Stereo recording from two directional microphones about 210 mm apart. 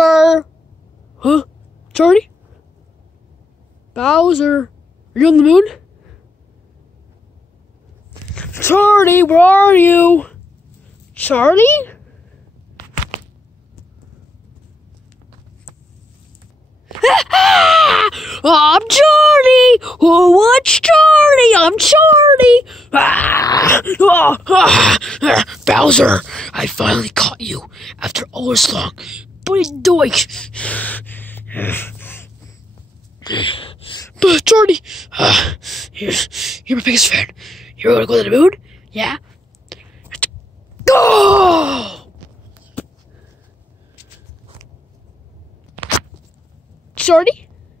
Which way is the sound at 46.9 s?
5° left (ahead or behind).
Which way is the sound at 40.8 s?
15° left (ahead or behind).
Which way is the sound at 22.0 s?
15° right (ahead or behind).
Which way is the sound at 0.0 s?
Centre (ahead or behind).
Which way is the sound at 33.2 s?
20° left (ahead or behind).